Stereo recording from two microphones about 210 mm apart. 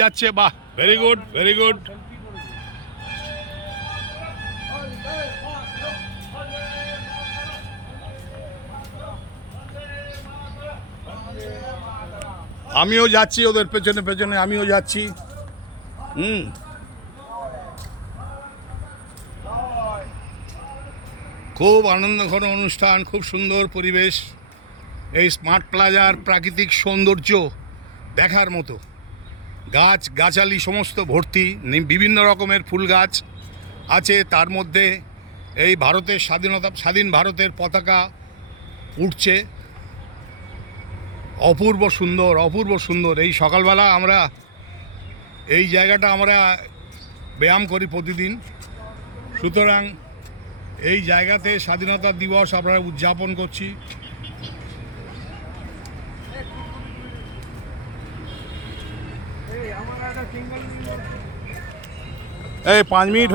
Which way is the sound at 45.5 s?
20° right (ahead or behind).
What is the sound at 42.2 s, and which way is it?
A man's voice, 20° right (ahead or behind).